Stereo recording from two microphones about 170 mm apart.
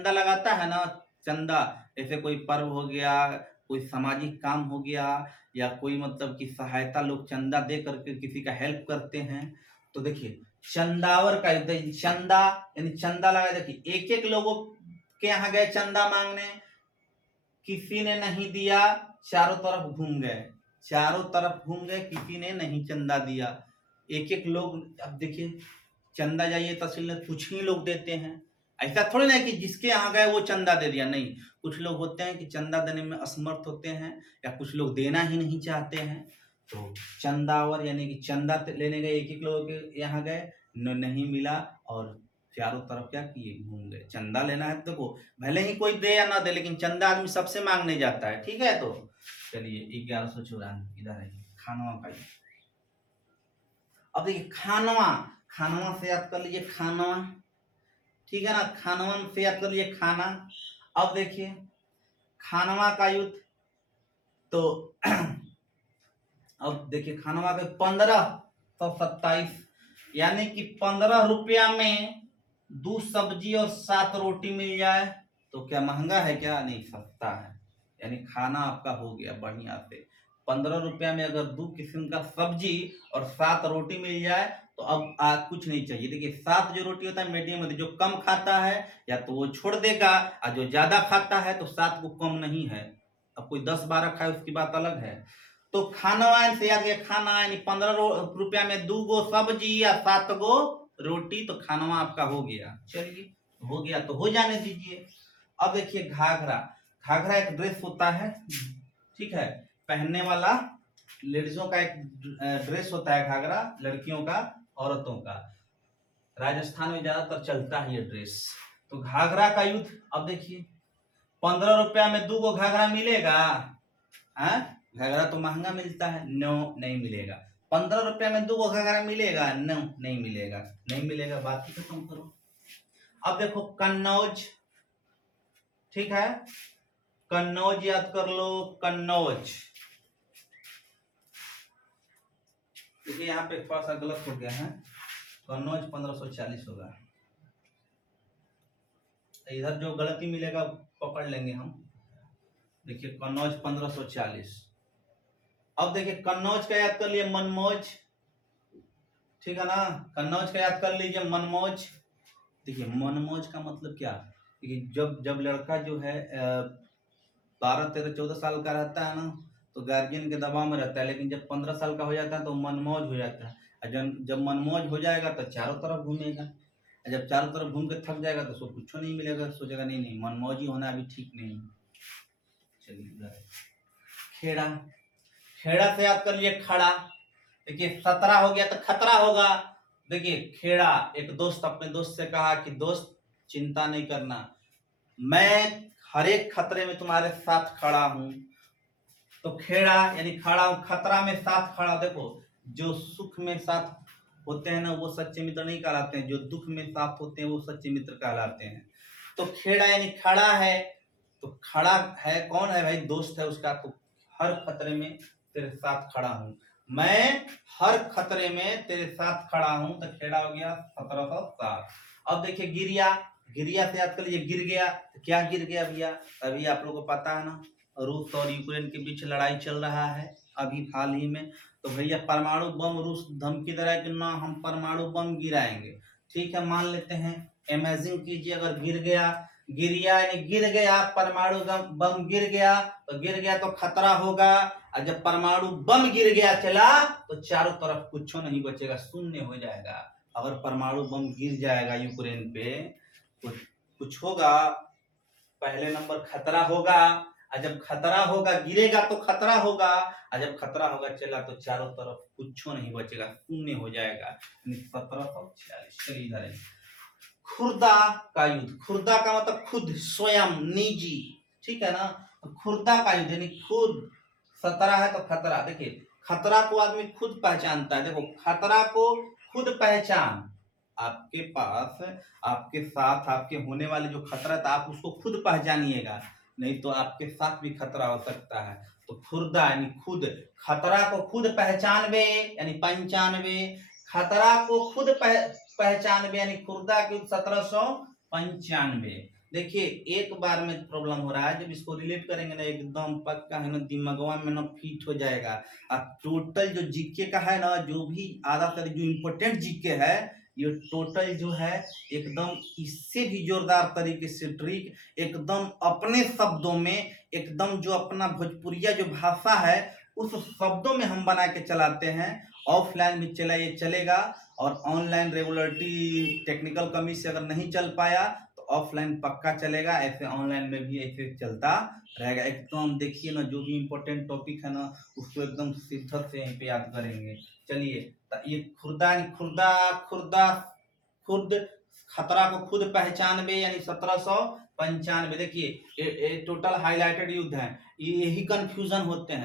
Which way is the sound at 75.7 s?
20° right (ahead or behind).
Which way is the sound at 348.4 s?
30° right (ahead or behind).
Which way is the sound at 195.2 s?
15° right (ahead or behind).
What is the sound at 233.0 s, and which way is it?
Speech, 20° right (ahead or behind).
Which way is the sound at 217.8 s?
30° right (ahead or behind).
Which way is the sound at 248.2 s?
30° right (ahead or behind).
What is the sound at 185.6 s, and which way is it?
A man's voice, 25° right (ahead or behind).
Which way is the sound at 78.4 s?
15° right (ahead or behind).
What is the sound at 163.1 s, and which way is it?
A man's voice, 15° right (ahead or behind).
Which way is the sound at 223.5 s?
25° right (ahead or behind).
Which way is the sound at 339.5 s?
25° right (ahead or behind).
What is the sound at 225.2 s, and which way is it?
Speech, centre (ahead or behind).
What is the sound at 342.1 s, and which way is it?
Speech, 30° right (ahead or behind).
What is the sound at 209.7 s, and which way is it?
Speech, 25° right (ahead or behind).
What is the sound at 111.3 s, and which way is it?
A man's voice, 20° right (ahead or behind).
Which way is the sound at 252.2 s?
Centre (ahead or behind).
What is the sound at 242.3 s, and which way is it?
Speech, 20° right (ahead or behind).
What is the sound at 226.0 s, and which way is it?
Speech, 15° left (ahead or behind).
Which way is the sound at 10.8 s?
15° right (ahead or behind).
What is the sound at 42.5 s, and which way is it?
Speech, 15° right (ahead or behind).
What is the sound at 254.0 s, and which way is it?
Speech, 25° left (ahead or behind).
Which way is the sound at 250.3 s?
25° right (ahead or behind).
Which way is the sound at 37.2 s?
10° right (ahead or behind).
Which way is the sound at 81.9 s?
10° right (ahead or behind).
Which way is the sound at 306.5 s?
20° right (ahead or behind).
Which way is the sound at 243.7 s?
30° right (ahead or behind).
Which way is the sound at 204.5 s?
15° right (ahead or behind).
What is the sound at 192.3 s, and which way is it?
Speech, 25° right (ahead or behind).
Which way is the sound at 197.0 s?
15° left (ahead or behind).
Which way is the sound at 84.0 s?
10° right (ahead or behind).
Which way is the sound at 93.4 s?
10° right (ahead or behind).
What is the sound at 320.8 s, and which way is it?
Speech, 10° right (ahead or behind).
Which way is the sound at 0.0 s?
5° right (ahead or behind).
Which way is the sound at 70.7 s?
10° right (ahead or behind).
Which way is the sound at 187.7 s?
20° right (ahead or behind).